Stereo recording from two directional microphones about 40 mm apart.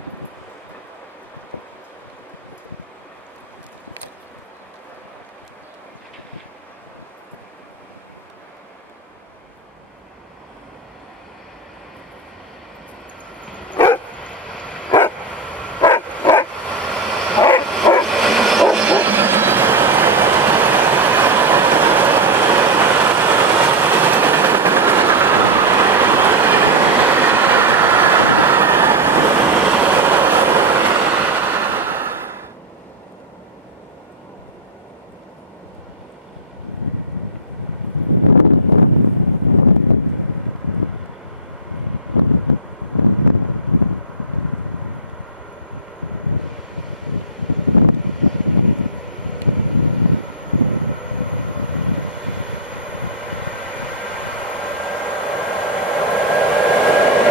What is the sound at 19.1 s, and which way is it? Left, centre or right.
Vehicle, right.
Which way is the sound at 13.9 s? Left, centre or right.
Left.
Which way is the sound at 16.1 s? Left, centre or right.
Left.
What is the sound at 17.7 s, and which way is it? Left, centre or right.
Vehicle, centre.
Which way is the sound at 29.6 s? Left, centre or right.
Right.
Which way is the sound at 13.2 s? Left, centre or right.
Left.